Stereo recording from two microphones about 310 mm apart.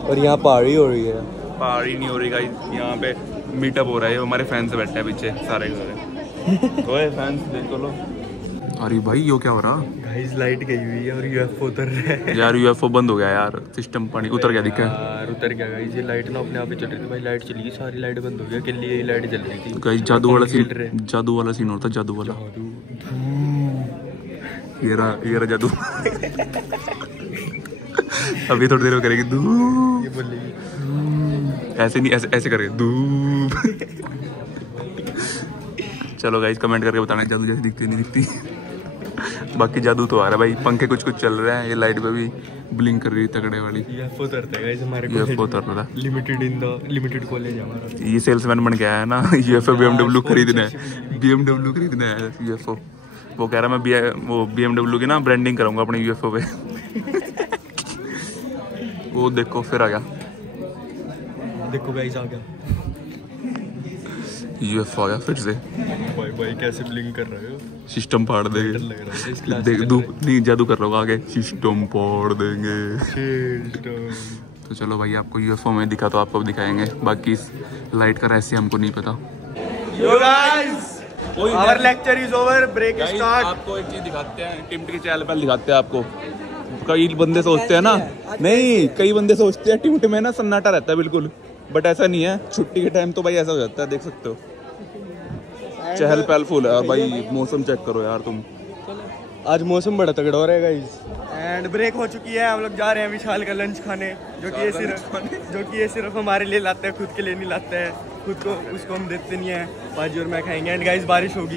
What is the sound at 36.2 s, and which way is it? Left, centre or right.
Speech, centre.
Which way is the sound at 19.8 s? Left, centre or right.
Centre.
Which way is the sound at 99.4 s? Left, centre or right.
Centre.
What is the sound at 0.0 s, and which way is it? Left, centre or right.
A man's voice, centre.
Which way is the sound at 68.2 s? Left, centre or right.
Centre.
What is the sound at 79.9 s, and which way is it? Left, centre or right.
A man's voice, centre.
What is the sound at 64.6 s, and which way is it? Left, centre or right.
A man's voice, centre.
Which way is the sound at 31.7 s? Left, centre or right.
Centre.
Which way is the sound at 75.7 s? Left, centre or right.
Centre.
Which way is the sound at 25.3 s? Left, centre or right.
Centre.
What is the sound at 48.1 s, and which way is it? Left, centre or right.
Speech, centre.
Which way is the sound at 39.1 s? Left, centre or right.
Centre.